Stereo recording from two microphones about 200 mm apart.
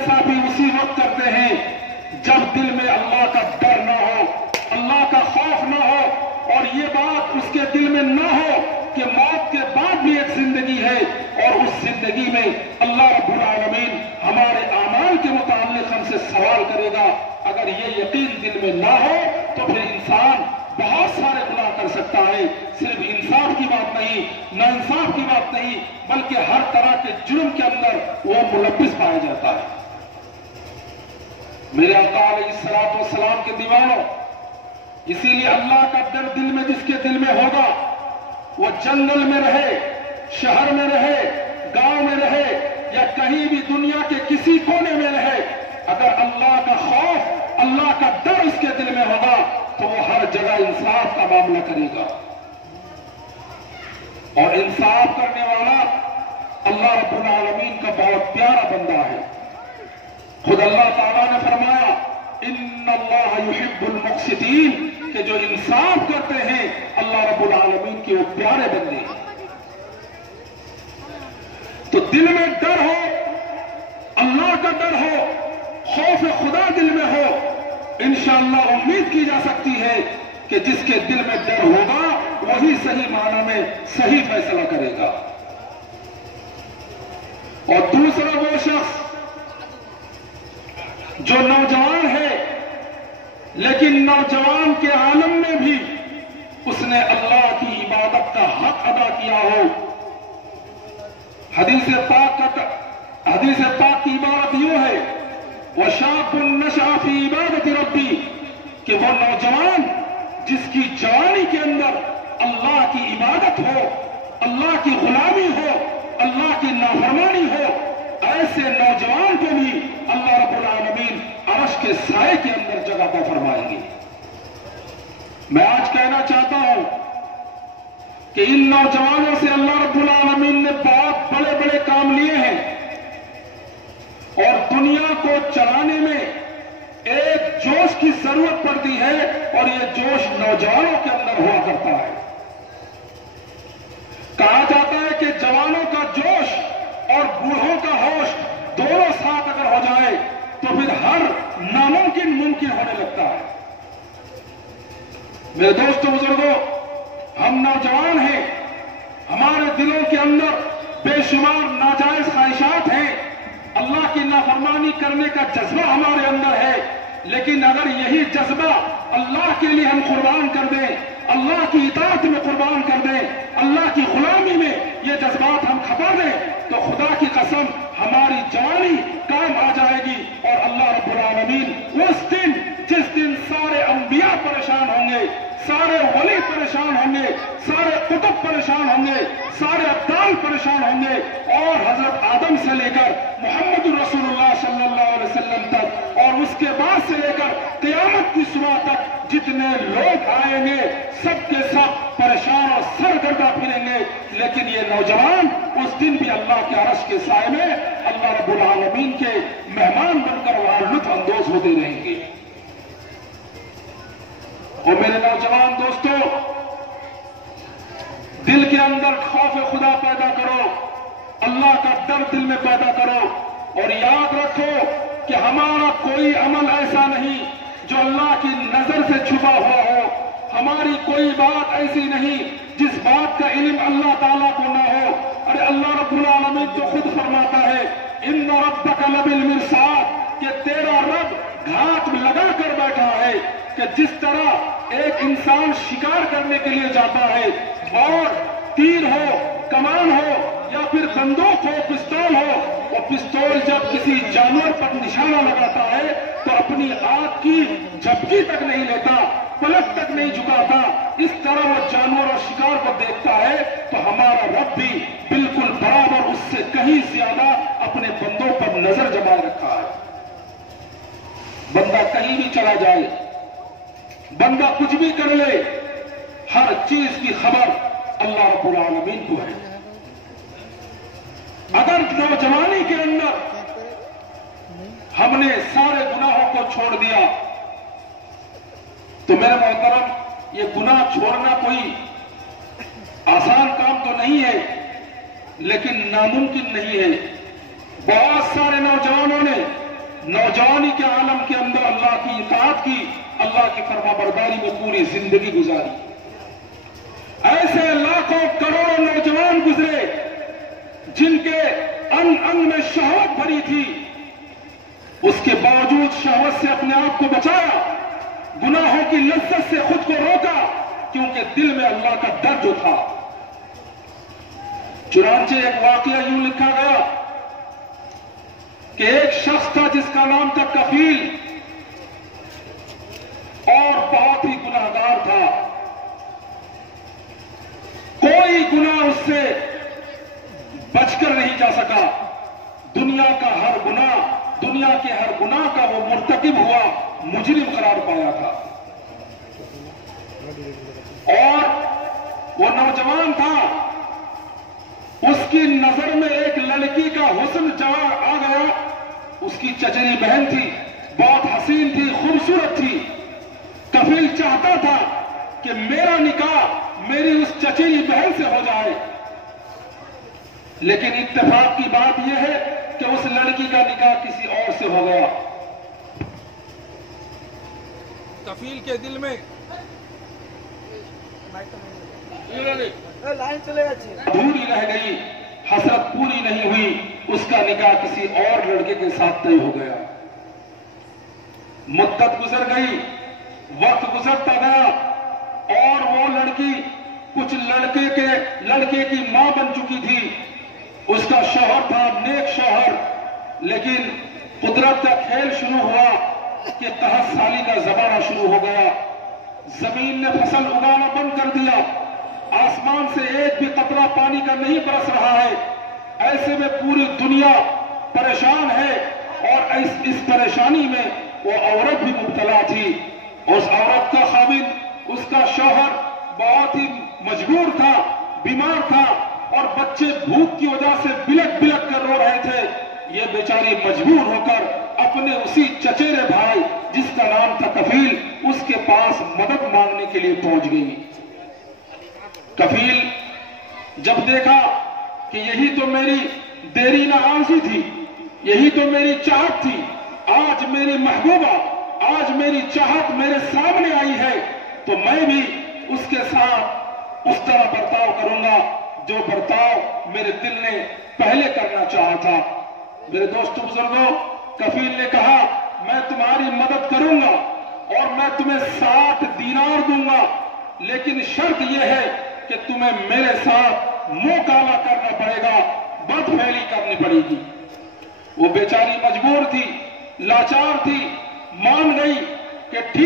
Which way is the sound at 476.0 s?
55° left (ahead or behind).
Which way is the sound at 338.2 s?
55° left (ahead or behind).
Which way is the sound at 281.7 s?
55° left (ahead or behind).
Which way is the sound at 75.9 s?
55° left (ahead or behind).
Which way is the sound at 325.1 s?
55° left (ahead or behind).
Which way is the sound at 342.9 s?
55° left (ahead or behind).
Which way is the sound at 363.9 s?
55° left (ahead or behind).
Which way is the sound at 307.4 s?
55° left (ahead or behind).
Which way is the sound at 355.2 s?
55° left (ahead or behind).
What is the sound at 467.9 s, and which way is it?
A man's voice, 55° left (ahead or behind).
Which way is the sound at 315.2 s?
55° left (ahead or behind).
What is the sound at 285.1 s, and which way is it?
A man's voice, 55° left (ahead or behind).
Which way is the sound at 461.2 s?
55° left (ahead or behind).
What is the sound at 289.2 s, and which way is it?
A man's voice, 55° left (ahead or behind).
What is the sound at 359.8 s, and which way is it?
A man's voice, 55° left (ahead or behind).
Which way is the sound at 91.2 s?
55° left (ahead or behind).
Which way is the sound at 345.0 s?
60° left (ahead or behind).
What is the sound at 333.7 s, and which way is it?
A man's voice, 55° left (ahead or behind).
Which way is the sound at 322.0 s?
55° left (ahead or behind).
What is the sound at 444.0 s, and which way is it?
A man's voice, 55° left (ahead or behind).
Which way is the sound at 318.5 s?
55° left (ahead or behind).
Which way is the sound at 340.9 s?
55° left (ahead or behind).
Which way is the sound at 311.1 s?
55° left (ahead or behind).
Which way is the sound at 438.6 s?
55° left (ahead or behind).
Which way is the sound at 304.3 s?
55° left (ahead or behind).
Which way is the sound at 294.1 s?
55° left (ahead or behind).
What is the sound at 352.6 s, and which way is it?
A man's voice, 55° left (ahead or behind).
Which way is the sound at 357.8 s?
55° left (ahead or behind).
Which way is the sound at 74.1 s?
55° left (ahead or behind).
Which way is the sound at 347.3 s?
55° left (ahead or behind).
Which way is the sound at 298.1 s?
55° left (ahead or behind).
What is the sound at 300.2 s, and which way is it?
A man's voice, 55° left (ahead or behind).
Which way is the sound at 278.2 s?
60° left (ahead or behind).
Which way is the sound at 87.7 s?
55° left (ahead or behind).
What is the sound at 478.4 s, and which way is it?
A man's voice, 50° left (ahead or behind).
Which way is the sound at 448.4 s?
55° left (ahead or behind).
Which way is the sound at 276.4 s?
55° left (ahead or behind).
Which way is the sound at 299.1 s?
60° left (ahead or behind).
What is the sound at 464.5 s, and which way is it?
A man's voice, 55° left (ahead or behind).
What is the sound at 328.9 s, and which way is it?
A man's voice, 55° left (ahead or behind).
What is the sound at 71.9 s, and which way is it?
Speech, 55° left (ahead or behind).